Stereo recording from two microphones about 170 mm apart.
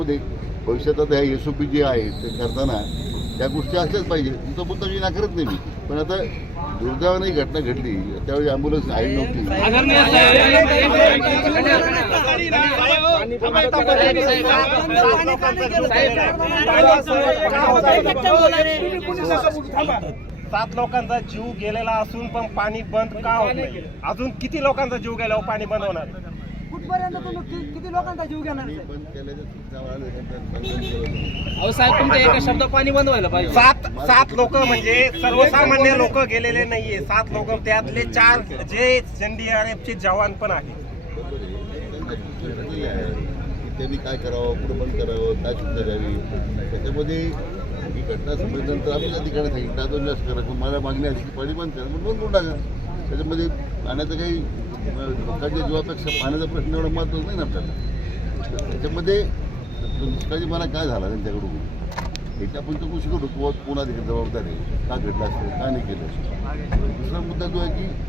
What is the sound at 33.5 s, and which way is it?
A man's voice, 40° left (ahead or behind).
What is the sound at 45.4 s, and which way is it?
Speech, 45° right (ahead or behind).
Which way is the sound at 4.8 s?
25° left (ahead or behind).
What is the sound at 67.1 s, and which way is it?
Speech, 15° left (ahead or behind).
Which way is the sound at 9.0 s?
55° left (ahead or behind).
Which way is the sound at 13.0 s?
55° left (ahead or behind).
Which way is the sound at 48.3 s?
30° right (ahead or behind).